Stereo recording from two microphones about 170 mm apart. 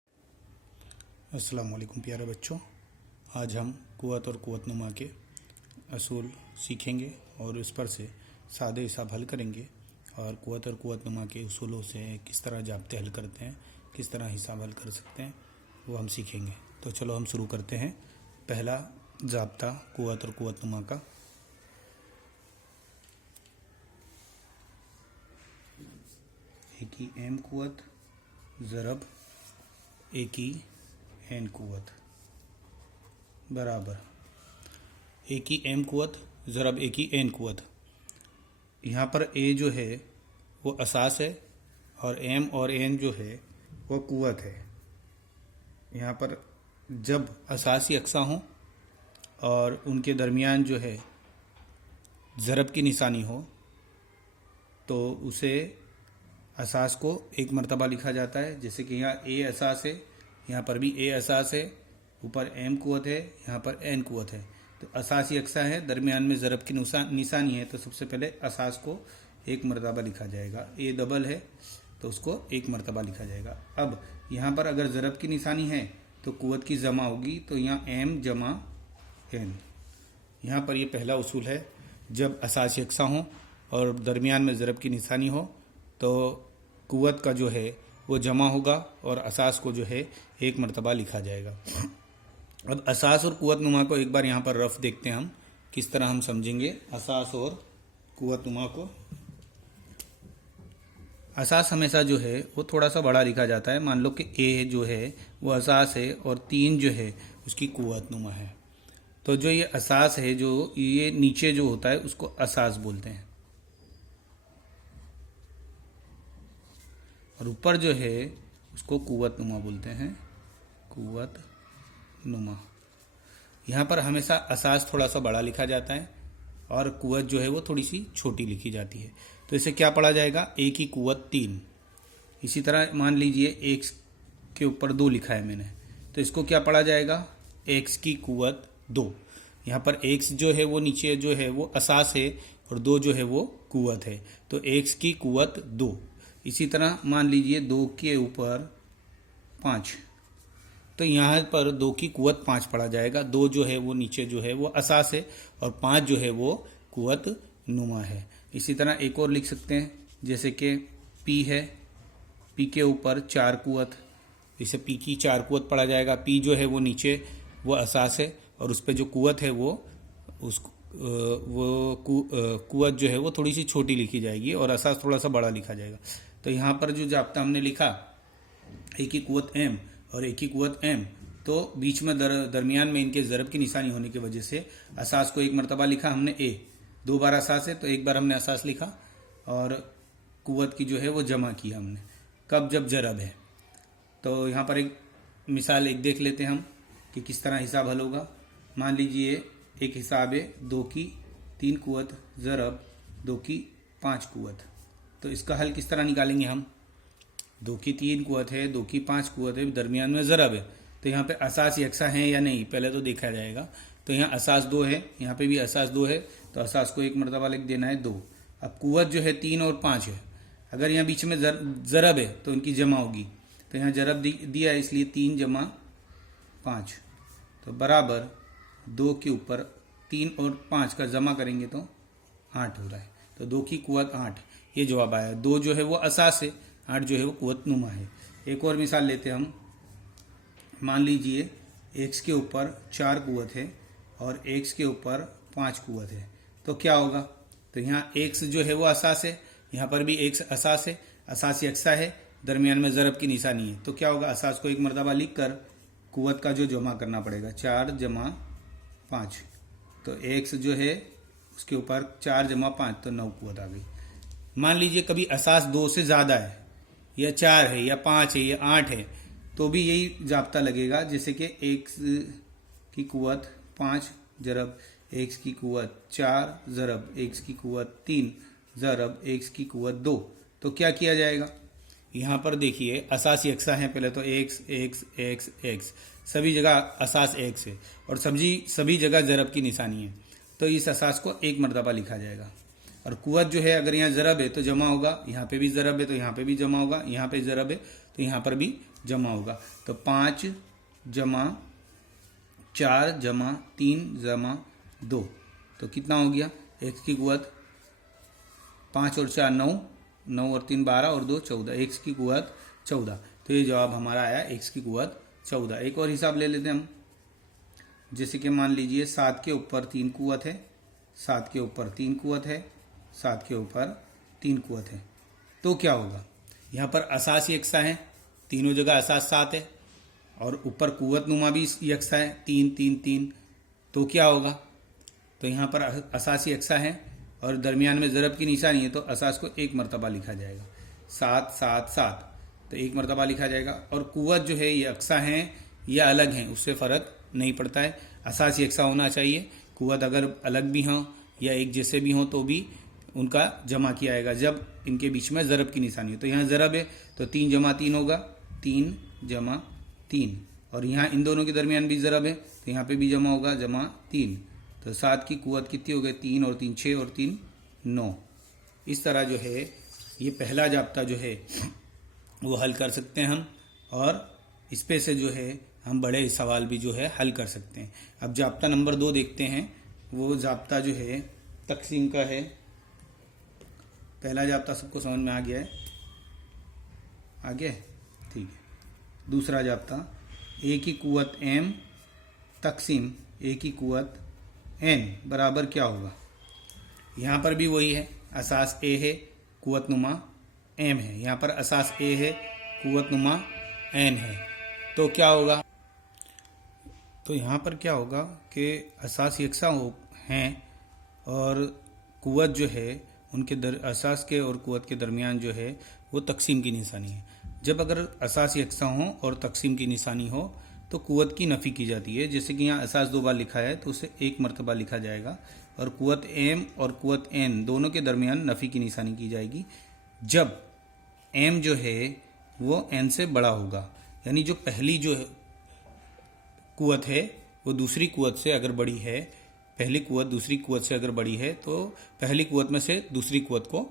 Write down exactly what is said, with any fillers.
अस्सलाम वालेकुम प्यारे बच्चों, आज हम कुव्वत और कुव्वतनुमा के असूल सीखेंगे और उस पर से सादे हिसाब हल करेंगे और कुव्वत और कुव्वतनुमा के उसूलों से किस तरह जाब्ते हल करते हैं, किस तरह हिसाब हल कर सकते हैं, वो हम सीखेंगे। तो चलो हम शुरू करते हैं। पहला जाब्ता कुव्वत और कुव्वतनुमा का। ए की एम कुव्वत ज़रब ए की एन कुव्वत बराबर ए की एम कुव्वत ज़रब ए की एन कुव्वत। यहाँ पर ए जो है वो असास है और एम और एन जो है वो कुव्वत है। यहाँ पर जब असासी अक्सा हों और उनके दरमियान जो है ज़रब की निशानी हो तो उसे असास को एक मरतबा लिखा जाता है। जैसे कि यहाँ ए असास है, यहाँ पर भी ए असास है, ऊपर एम कुव्वत है, यहाँ पर एन कुव्वत है। तो असासी अक्सा है, दरमियान में ज़रब की निशानी है, तो सबसे पहले असास को एक मरतबा लिखा जाएगा। ए डबल है तो उसको एक मरतबा लिखा जाएगा। अब यहाँ पर अगर ज़रब की निशानी है तो कुव्वत की जमा होगी, तो यहाँ एम जमा एन। यहाँ पर ये पहला उसूल है, जब असासी अक्सा हो और दरमियान में ज़रब की निशानी हो तो कुव्वत का जो है वो जमा होगा और असास को जो है एक मरतबा लिखा जाएगा। अब असास और कुव्वतनुमा को एक बार यहाँ पर रफ देखते हैं हम, किस तरह हम समझेंगे असास और कुव्वतनुमा को। असास हमेशा जो है वो थोड़ा सा बड़ा लिखा जाता है। मान लो कि ए जो है वो असास है और तीन जो है उसकी कुव्वतनुमा है। तो जो ये असास है, जो ये नीचे जो होता है उसको असास बोलते हैं और ऊपर जो है उसको कुव्वतनुमा बोलते हैं, कुव्वतनुमा। यहाँ पर हमेशा असास थोड़ा सा बड़ा लिखा जाता है और कुव्वत जो है वो थोड़ी सी छोटी लिखी जाती है। तो इसे क्या पढ़ा जाएगा, ए की कुव्वत तीन। इसी तरह मान लीजिए एक्स के ऊपर दो लिखा है मैंने, तो इसको क्या पढ़ा जाएगा, एक्स की कुव्वत दो। यहाँ पर एक्स जो है वो नीचे जो है वो असास है और दो जो है वो कुव्वत है, तो एक्स की कुव्वत दो। इसी तरह मान लीजिए दो के ऊपर पाँच, तो यहाँ पर दो की कुव्वत पाँच पढ़ा जाएगा। दो जो है वो नीचे जो है वो असास है और पाँच जो है वो कुव्वतनुमा है। इसी तरह एक और लिख सकते हैं, जैसे कि पी है, पी के ऊपर चार कुव्वत, इसे पी की चार कुव्वत पढ़ा जाएगा। पी जो है वो नीचे वो असास है और उस पर जो कुव्वत है वो उस वो कुव्वत जो है वो थोड़ी सी छोटी लिखी जाएगी और असास थोड़ा सा बड़ा लिखा जाएगा। तो यहाँ पर जो जाब्ता हमने लिखा ए की कुव्वत एम और ए की कुव्वत एम, तो बीच में दर, दरमियान में इनके ज़रब की निशानी होने की वजह से असास को एक मरतबा लिखा हमने ए, दो बार असास है तो एक बार हमने असास लिखा और कुव्वत की जो है वो जमा किया हमने, कब, जब ज़रब है। तो यहाँ पर एक मिसाल एक देख लेते हैं हम कि किस तरह हिसाब हल होगा। मान लीजिए एक हिसाब है दो की तीन कुव्वत ज़रब दो की पाँच कुव्वत। तो इसका हल किस तरह निकालेंगे हम, दो की तीन कुव्वत है, दो की पाँच कुव्वत है, दरमियान में ज़रब है, तो यहाँ पे असास यकसा है या नहीं पहले तो देखा जाएगा। तो यहाँ असास दो है, यहाँ पे भी असास दो है, तो असास को एक मरतबा लिख देना है दो। अब कुव्वत जो है तीन और पाँच है, अगर यहाँ बीच में ज़रब है तो इनकी जमा होगी, तो यहाँ ज़रब दिया है इसलिए तीन जमा पाँच, तो बराबर दो के ऊपर तीन और पाँच का जमा करेंगे तो आठ हो रहा है, तो दो की कुव्वत आठ, ये जवाब आया। दो जो है वो असास है, आठ जो है वो कुव्वत नुमा है। एक और मिसाल लेते हैं हम। मान लीजिए एक्स के ऊपर चार कुव्वत है और एक्स के ऊपर पाँच कुव्वत है, तो क्या होगा? तो यहाँ एक्स जो है वो असास है, यहाँ पर भी एक्स असास है, असास यकसा है, दरमियान में ज़रब की निशानी है। तो क्या होगा? असास को एक मरतबा लिख कर कुव्वत का जो जमा करना पड़ेगा, चार जमा पाँच, तो एक्स जो है उसके ऊपर चार जमा पाँच, तो नौ कुव्वत आ गई। मान लीजिए कभी असास दो से ज़्यादा है, या चार है, या पाँच है, या आठ है, तो भी यही जाब्ता लगेगा, जैसे कि एक्स की कुव्वत पाँच ज़रब एक्स की कुव्वत चार ज़रब एक्स की कुव्वत तीन ज़रब एक्स की कुव्वत दो। तो क्या किया जाएगा? यहाँ पर देखिए असास यकसा है, पहले तो एक्स एक्स एक्स एक्स, सभी जगह असास एक्स है और सभी सभी जगह ज़रब की निशानी है, तो इस असास को एक मरतबा लिखा जाएगा। और कुव्वत जो है अगर यहाँ ज़रब है तो जमा होगा, यहाँ पे भी ज़रब है तो यहाँ पे भी जमा होगा, यहाँ पे ज़रब है तो यहाँ पर भी जमा होगा। तो पाँच जमा चार जमा तीन जमा दो, तो कितना हो गया? एक्स की कुव्वत पाँच और चार नौ, नौ और तीन बारह और दो चौदह, एक्स की कुव्वत चौदह। तो ये जवाब हमारा आया एक्स की कुव्वत चौदह। एक और हिसाब ले लेते हैं हम। जैसे कि मान लीजिए सात के ऊपर तीन कुव्वत है, सात के ऊपर तीन कुव्वत है, सात के ऊपर तीन कुव्वत है, तो क्या होगा? यहाँ पर असास यकसा है, तीनों जगह असास सात है, और ऊपर कुव्वत नुमा भी यकसा है, तीन तीन तीन, तो क्या होगा? तो यहाँ पर असास यकसा है और दरमियान में ज़रब की निशानी है, तो असास को एक मरतबा लिखा जाएगा, सात सात सात, तो एक मरतबा लिखा जाएगा। और कुव्वत जो है ये यकसा हैं या अलग हैं उससे फ़र्क नहीं पड़ता है, असास यकसा होना चाहिए। कुव्वत अगर अलग भी हों या एक जैसे भी हों तो भी उनका जमा किया जाएगा जब इनके बीच में ज़रब की निशानी हो। तो यहाँ ज़रब है तो तीन जमा तीन होगा, तीन जमा तीन, और यहाँ इन दोनों के दरमियान भी ज़रब है तो यहाँ पे भी जमा होगा, जमा तीन। तो सात की कुव्वत कितनी हो गई? तीन और तीन छः और तीन नौ। इस तरह जो है ये पहला जाब्ता जो है वो हल कर सकते हैं हम, और इस पे से जो है हम बड़े सवाल भी जो है हल कर सकते हैं। अब जाब्ता नंबर दो देखते हैं। वो जाब्ता जो है तकसीम का है। पहला जाब्ता सबको समझ में आ गया है? आ गया? ठीक है। दूसरा जाब्ता, ए की कुव्वत एम तकसीम ए की कुव्वत एन बराबर क्या होगा? यहाँ पर भी वही है, असास ए है, कुव्वत नुमा एम है। यहाँ पर असास ए है, कुव्वत नुमा एन है, तो क्या होगा? तो यहाँ पर क्या होगा कि असास यकसा हो हैं और कुव्वत जो है उनके दर असास के और कुव्वत के दरमियान जो है वो तकसीम की निशानी है। जब अगर असास यकसा हो और तकसीम की निशानी हो तो कुव्वत की नफ़ी की जाती है। जैसे कि यहाँ असास दो बार लिखा है तो उसे एक मरतबा लिखा जाएगा, और कुव्वत एम और कुव्वत एन दोनों के दरमियान नफ़ी की निशानी की जाएगी जब एम जो है वो एन से बड़ा होगा। यानी जो पहली जो कुव्वत है वो दूसरी कुव्वत से अगर बड़ी है, पहली कुव्वत दूसरी कुव्वत से अगर बड़ी है तो पहली कुव्वत में से दूसरी कुव्वत को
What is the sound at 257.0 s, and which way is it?
Speech, 70° right (ahead or behind).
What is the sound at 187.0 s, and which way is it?
A man's voice, 65° right (ahead or behind).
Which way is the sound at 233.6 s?
65° right (ahead or behind).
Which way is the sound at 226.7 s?
65° right (ahead or behind).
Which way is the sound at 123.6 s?
60° right (ahead or behind).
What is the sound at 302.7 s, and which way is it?
Speech, 70° right (ahead or behind).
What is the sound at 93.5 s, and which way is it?
A man's voice, 55° right (ahead or behind).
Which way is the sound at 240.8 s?
65° right (ahead or behind).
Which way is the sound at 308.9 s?
70° right (ahead or behind).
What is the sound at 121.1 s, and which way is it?
Speech, 70° right (ahead or behind).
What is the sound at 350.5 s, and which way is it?
A man's voice, 55° right (ahead or behind).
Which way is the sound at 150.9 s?
55° right (ahead or behind).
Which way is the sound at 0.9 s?
50° right (ahead or behind).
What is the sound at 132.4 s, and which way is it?
A man's voice, 65° right (ahead or behind).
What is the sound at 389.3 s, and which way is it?
Speech, 75° right (ahead or behind).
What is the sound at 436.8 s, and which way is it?
Speech, 55° right (ahead or behind).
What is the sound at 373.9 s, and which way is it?
A man's voice, 60° right (ahead or behind).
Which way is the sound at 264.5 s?
50° right (ahead or behind).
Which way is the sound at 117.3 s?
70° right (ahead or behind).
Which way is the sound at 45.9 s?
60° right (ahead or behind).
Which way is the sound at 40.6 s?
50° right (ahead or behind).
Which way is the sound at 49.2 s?
55° right (ahead or behind).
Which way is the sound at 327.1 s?
50° right (ahead or behind).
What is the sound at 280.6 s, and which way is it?
Speech, 70° right (ahead or behind).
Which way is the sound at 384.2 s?
60° right (ahead or behind).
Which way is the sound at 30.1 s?
55° right (ahead or behind).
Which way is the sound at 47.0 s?
55° right (ahead or behind).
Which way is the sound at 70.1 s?
65° right (ahead or behind).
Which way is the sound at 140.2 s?
45° right (ahead or behind).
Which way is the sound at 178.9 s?
60° right (ahead or behind).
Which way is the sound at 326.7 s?
55° right (ahead or behind).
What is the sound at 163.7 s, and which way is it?
Speech, 70° right (ahead or behind).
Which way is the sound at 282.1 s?
50° right (ahead or behind).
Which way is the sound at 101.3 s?
60° right (ahead or behind).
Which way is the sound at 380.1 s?
65° right (ahead or behind).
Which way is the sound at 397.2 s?
55° right (ahead or behind).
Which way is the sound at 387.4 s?
60° right (ahead or behind).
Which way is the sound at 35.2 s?
45° right (ahead or behind).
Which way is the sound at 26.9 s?
70° right (ahead or behind).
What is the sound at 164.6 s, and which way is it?
Speech, 50° right (ahead or behind).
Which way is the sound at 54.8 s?
60° right (ahead or behind).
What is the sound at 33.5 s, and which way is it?
Speech, 70° right (ahead or behind).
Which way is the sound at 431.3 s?
65° right (ahead or behind).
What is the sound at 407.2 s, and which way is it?
A man's voice, 50° right (ahead or behind).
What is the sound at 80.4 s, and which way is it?
A man's voice, 55° right (ahead or behind).